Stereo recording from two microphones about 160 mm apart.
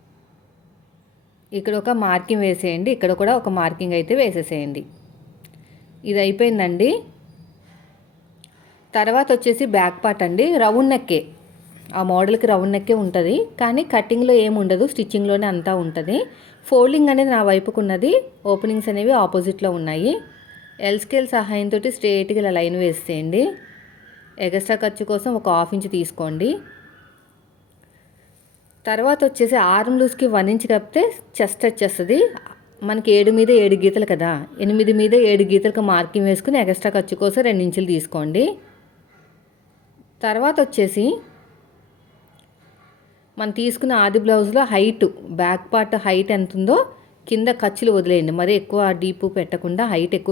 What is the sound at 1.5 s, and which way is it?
A woman's voice, 40° left (ahead or behind).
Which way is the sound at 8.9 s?
40° left (ahead or behind).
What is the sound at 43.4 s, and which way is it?
A woman's voice, 40° left (ahead or behind).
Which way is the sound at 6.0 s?
40° left (ahead or behind).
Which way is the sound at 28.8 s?
40° left (ahead or behind).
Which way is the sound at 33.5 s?
40° left (ahead or behind).